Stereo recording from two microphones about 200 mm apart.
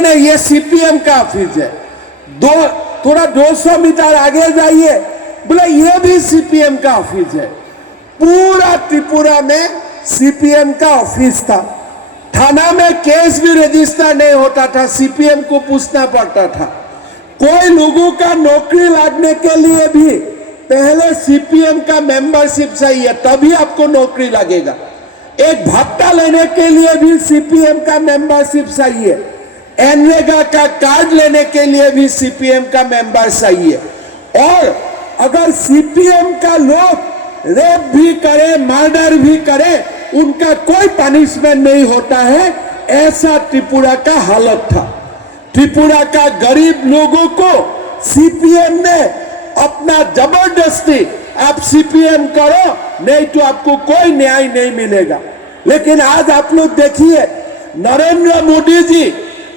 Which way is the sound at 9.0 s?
40° left (ahead or behind).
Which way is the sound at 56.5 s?
60° left (ahead or behind).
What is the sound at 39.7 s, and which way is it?
A man's voice, 60° left (ahead or behind).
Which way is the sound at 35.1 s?
60° left (ahead or behind).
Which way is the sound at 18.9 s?
35° left (ahead or behind).